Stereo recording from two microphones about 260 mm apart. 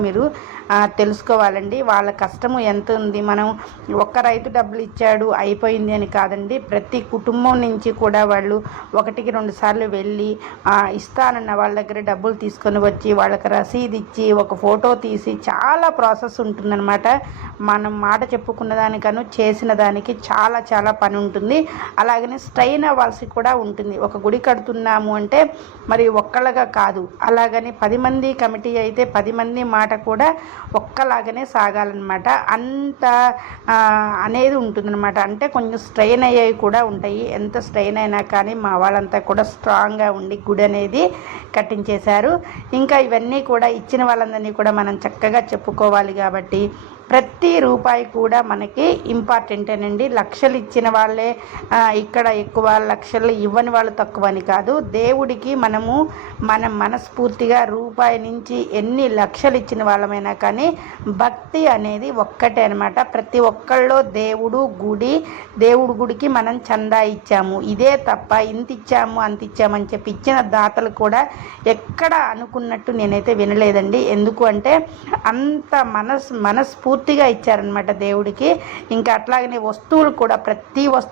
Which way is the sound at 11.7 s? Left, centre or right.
Right.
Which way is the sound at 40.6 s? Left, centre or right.
Right.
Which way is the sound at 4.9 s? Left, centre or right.
Right.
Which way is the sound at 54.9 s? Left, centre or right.
Right.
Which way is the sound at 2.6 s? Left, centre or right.
Right.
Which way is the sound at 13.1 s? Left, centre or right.
Right.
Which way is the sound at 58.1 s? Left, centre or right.
Right.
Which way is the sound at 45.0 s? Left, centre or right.
Right.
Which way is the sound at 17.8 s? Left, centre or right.
Right.